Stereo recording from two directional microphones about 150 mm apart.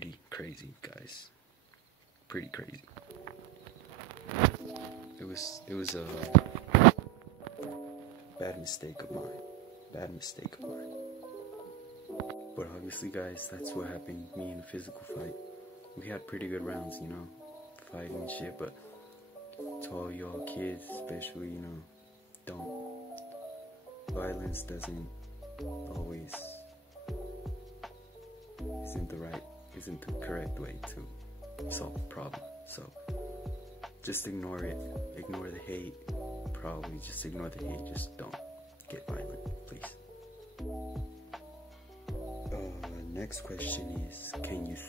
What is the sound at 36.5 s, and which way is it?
Music, 10° left (ahead or behind).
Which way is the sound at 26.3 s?
15° left (ahead or behind).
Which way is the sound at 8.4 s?
25° left (ahead or behind).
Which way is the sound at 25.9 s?
Centre (ahead or behind).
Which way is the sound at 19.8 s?
10° left (ahead or behind).